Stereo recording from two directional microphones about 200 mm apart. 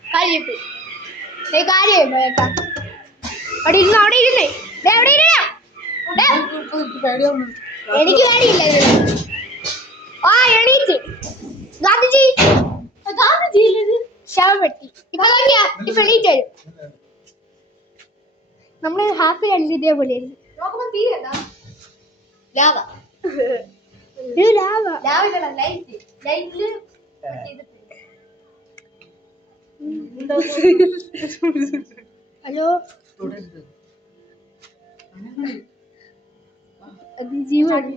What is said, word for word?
കാര്യപ്പ് ഏ കാര്യം പോയേക്കാ അവിടെ ഇരുന്ന് അവിടെ ഇരുന്നേ അവിടെ ഇരുന്ന എനിക്ക് കാര്യമില്ല ആ എണീറ്റ് ഗാന്ധിജി ഗാന്ധിജി ശവപ്പെട്ടി ഇപ്പൊ നോക്കിയാ ഇപ്പൊ എണീറ്റ് വരും നമ്മള് ഹാപ്പി കണ്ടിട്ട് ഇതേപോലെ lava lava lava light ലൈറ്റില് hello ജീവൻ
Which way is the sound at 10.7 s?
15° left (ahead or behind).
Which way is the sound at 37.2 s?
15° left (ahead or behind).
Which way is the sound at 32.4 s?
25° left (ahead or behind).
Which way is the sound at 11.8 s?
5° left (ahead or behind).